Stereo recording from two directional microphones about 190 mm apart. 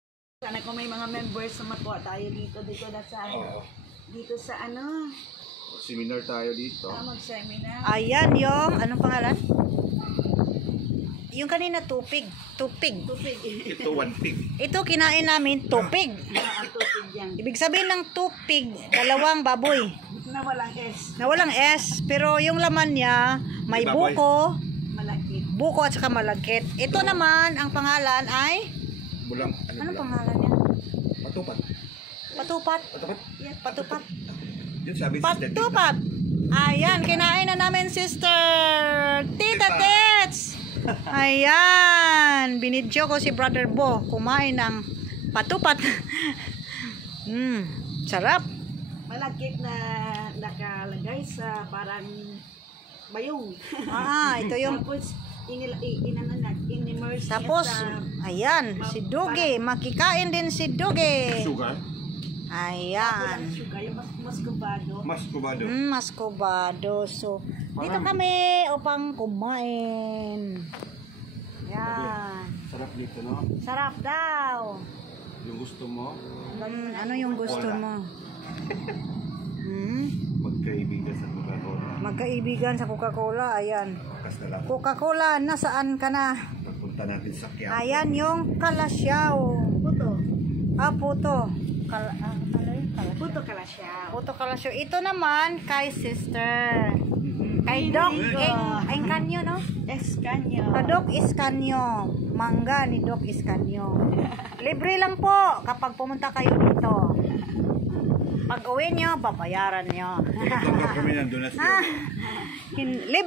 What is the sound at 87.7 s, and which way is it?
Speech, 15° right (ahead or behind).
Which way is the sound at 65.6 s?
10° right (ahead or behind).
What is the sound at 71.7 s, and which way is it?
Speech, 15° right (ahead or behind).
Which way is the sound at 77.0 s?
40° right (ahead or behind).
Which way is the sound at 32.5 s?
15° right (ahead or behind).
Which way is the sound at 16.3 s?
70° left (ahead or behind).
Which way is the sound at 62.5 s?
5° left (ahead or behind).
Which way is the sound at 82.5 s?
25° right (ahead or behind).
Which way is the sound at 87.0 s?
45° left (ahead or behind).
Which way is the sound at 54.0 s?
5° right (ahead or behind).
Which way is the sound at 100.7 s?
15° left (ahead or behind).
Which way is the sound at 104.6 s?
15° left (ahead or behind).